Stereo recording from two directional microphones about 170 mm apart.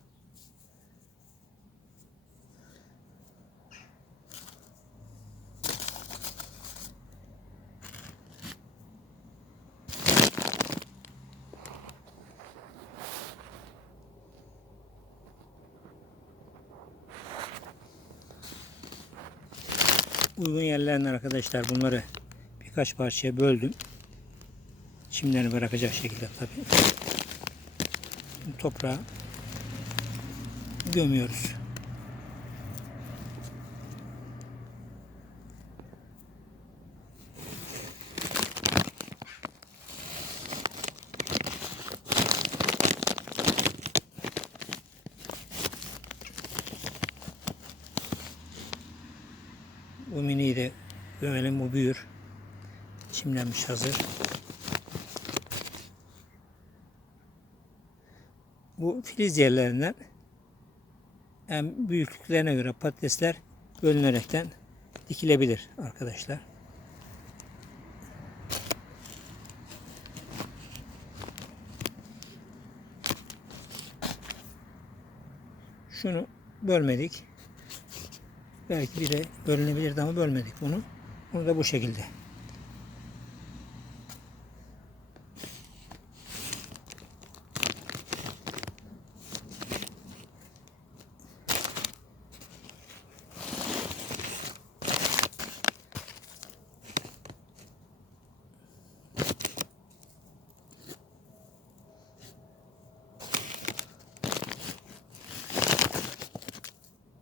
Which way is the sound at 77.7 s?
30° left (ahead or behind).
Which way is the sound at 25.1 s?
10° left (ahead or behind).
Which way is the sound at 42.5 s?
20° right (ahead or behind).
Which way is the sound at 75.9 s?
20° left (ahead or behind).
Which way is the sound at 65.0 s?
20° left (ahead or behind).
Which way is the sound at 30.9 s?
15° left (ahead or behind).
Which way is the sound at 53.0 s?
15° left (ahead or behind).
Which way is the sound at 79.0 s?
30° left (ahead or behind).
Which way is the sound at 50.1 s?
15° left (ahead or behind).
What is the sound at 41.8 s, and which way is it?
Crumpling, 15° right (ahead or behind).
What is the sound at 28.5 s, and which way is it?
Speech, 15° left (ahead or behind).